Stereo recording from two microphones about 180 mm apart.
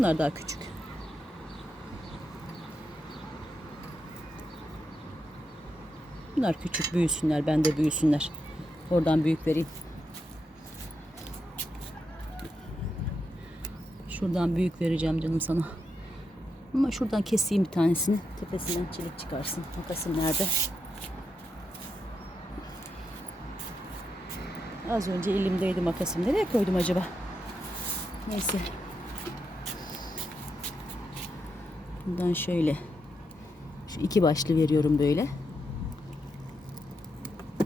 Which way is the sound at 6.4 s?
5° right (ahead or behind).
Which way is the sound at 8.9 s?
5° left (ahead or behind).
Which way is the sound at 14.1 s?
5° right (ahead or behind).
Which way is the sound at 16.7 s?
Centre (ahead or behind).